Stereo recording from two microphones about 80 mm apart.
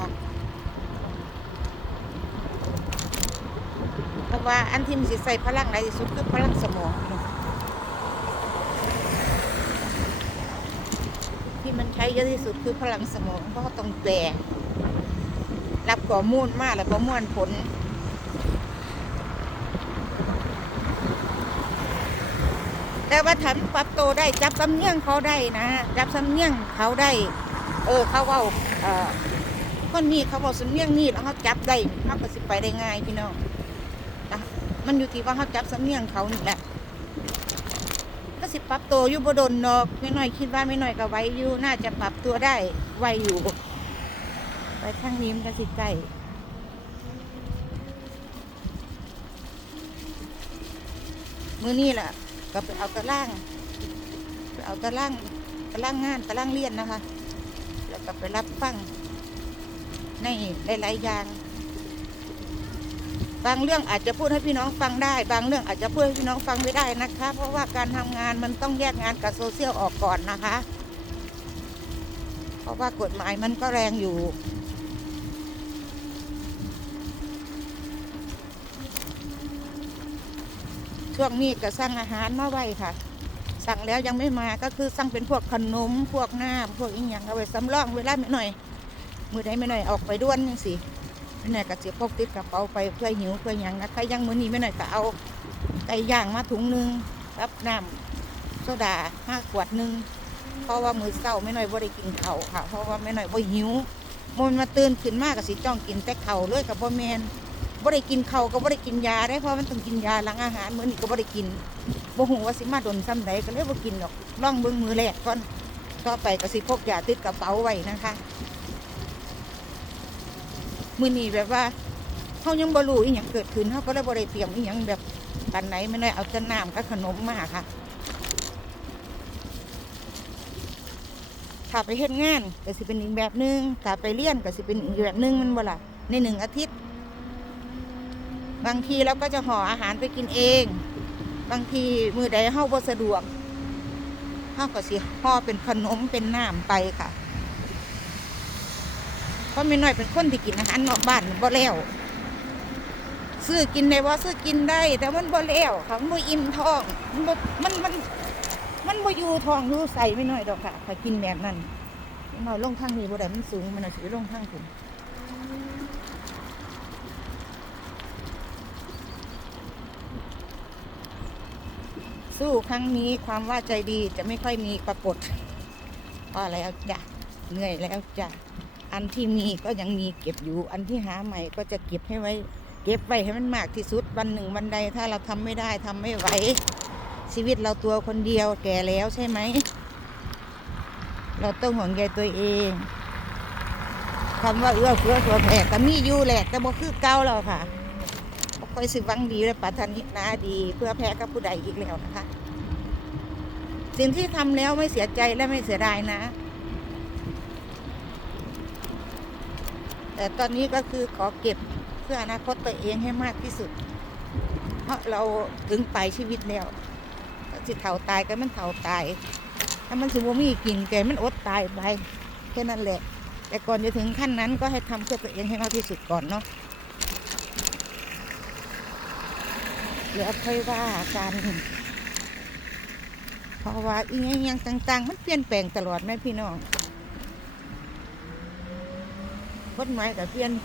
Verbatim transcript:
เพราะว่าอันที่มันสิใส่พลังหลายที่สุดคือพลังสมองที่มันใช้เยอะที่สุดคือพลังสมองเพราะเขาต้องแปลรับข้อมูลมากแล้วประมวลผลแต่ว่าทำปรับโตได้จับสำเนียงเขาได้นะจับสำเนียงเขาได้เออเขาว่าเออคนนี้เขาบอกสำเนียงนี่แล้วเขาจับได้เขาก็สิไปได้ง่ายพี่น้องนะมันอยู่ที่ว่าเขาจับสำเนียงเขานี่แหละก็สิปรับตัวอยู่บ่โดนนอกไม่น้อยคิดว่าไม่น้อยก็ไว้อยู่น่าจะปรับตัวได้ไวอยู่ไปข้างนี้มันก็สิใกล้มือนี่แหละก็ไปเอาตะล่างไปเอาตะล่างตะล่างงานตะล่างเรียนนะคะแล้วก็ไปรับฟังในหลายๆอย่างบางเรื่องอาจจะพูดให้พี่น้องฟังได้บางเรื่องอาจจะพูดให้พี่น้องฟังไม่ได้นะคะเพราะว่าการทำงานมันต้องแยกงานกับโซเชียลออกก่อนนะคะเพราะว่ากฎหมายมันก็แรงอยู่ช่วงนี้ก็สั่งอาหารมาไว้ค่ะสั่งแล้วยังไม่มาก็คือสั่งเป็นพวกขนมพวกน้ำพวกอีกอย่างเอาไว้สำรองเวลาไม่หน่อยมือใดไม่หน่อยออกไปด้วนนี่สิไม่หน่อยก็เสียพกติดกระเป๋าไปเพื่อหิวเพื่ออย่างนะใครยังมือนี้ไม่หน่อยก็เอาไก่ย่างมาถุงนึงรับน้ำโซดาห้าขวดนึงเพราะว่ามือเศร้าไม่หน่อยบ่ได้กินเข่าค่ะเพราะว่าไม่หน่อยบ่หิวมันมาตื่นขึ้นมากกับสิจ้องกินแต่เข่าเลยกับบ่แมนบ่ได้กินเข่าก็บ่ได้กินยาได้เพราะมันต้องกินยาหลังอาหารมื้อนี้ก็บ่ได้กินบ่ฮู้ว่าสิมาโดนซ้ำใดก็เลยบ่กินหรอกลองเบิ่งมือแรกก่อนต่อไปก็สิพกยาติดกระเป๋าไว้นะคะมื้อนี้แบบว่าเฮายังบ่รู้อีหยังเกิดขึ้นเฮาก็เลยบ่ได้เตรียมอีหยังแบบปานไหนไม่ได้เอาแต่น้ำกับขนมมาค่ะถ้าไปเฮ็ดงานก็สิเป็นอีกแบบนึงถ้าไปเรียนก็สิเป็นอีกแบบนึงมันบ่ล่ะในหนึ่งอาทิตย์บางทีเราก็จะห่ออาหารไปกินเองบางทีมือใดเฮาบ่สะดวกเฮาก็สิห่อเป็นขนมเป็นน้ำไปค่ะเพราะไม่น้อยเป็นคนที่กินอาหารนอกบ้านบ่แล้วซื้อกินได้ว่าซื้อกินได้แต่มันบ่แล้วค่ะมันบ่อิ่มท้องมันบ่มันมันมันบ่อยู่ท้องอยู่ใส่ไม่น้อยดอกค่ะถ้ากินแบบนั้นไม่น้อยลงทางนี้บ่ได้มันสูงมันน่ะสิลงทางขึ้นสู้ครั้งนี้ความว่าใจดีจะไม่ค่อยมีปรากฏเพราะแล้วจ้ะเหนื่อยแล้วจ้ะอันที่มีก็ยังมีเก็บอยู่อันที่หาใหม่ก็จะเก็บให้ไว้เก็บไว้ให้มันมากที่สุดวันหนึ่งวันใดถ้าเราทำไม่ได้ทำไม่ไหวชีวิตเราตัวคนเดียวแก่แล้วใช่ไหมเราต้องห่วงใยตัวเองคำว่าเอื้อเฟื้อตัวแผ่ก็มีอยู่แหละแต่บ่คือเก่าแล้วค่ะคอยสิวังดีและปรารถนาดีเพื่อแพ้กับผู้ใดอีกแล้วนะคะสิ่งที่ทำแล้วไม่เสียใจและไม่เสียดายนะแต่ตอนนี้ก็คือขอเก็บเพื่ออนาคตตัวเองให้มากที่สุดเพราะเราถึงไปชีวิตแล้วสิเฒ่าตายก็มันเฒ่าตายถ้ามันสิบ่มีกินแกมันอดตายไปแค่นั้นแหละแต่ก่อนจะถึงขั้นนั้นก็ให้ทำเพื่อตัวเองให้มากที่สุดก่อนเนาะเดี๋ยวค่อยว่ากันเพราะว่าอีกอย่างต่างๆมันเปลี่ยนแปลงตลอดไหมพี่น้องกฎหมายก็เปลี่ยน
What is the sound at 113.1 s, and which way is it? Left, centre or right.
Speech, right.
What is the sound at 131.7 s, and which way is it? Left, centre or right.
Speech, centre.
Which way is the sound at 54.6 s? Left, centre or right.
Centre.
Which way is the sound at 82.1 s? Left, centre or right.
Right.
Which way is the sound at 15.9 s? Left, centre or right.
Centre.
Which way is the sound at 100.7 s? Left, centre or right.
Centre.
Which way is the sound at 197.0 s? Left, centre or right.
Centre.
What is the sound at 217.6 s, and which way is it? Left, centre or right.
Speech, centre.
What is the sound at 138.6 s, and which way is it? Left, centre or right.
Speech, centre.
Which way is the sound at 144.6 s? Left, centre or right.
Centre.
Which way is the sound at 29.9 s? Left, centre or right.
Centre.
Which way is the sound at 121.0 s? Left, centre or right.
Centre.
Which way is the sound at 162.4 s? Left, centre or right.
Right.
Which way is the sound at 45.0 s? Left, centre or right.
Right.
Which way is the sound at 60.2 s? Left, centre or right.
Centre.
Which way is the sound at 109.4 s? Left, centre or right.
Centre.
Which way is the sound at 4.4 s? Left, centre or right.
Centre.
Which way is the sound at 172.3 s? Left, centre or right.
Right.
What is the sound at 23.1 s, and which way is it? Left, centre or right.
Speech, centre.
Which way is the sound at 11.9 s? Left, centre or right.
Centre.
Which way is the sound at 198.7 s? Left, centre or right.
Centre.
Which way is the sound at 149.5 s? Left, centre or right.
Centre.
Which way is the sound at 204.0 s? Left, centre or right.
Centre.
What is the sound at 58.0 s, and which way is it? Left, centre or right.
Speech, centre.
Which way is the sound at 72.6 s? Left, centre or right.
Centre.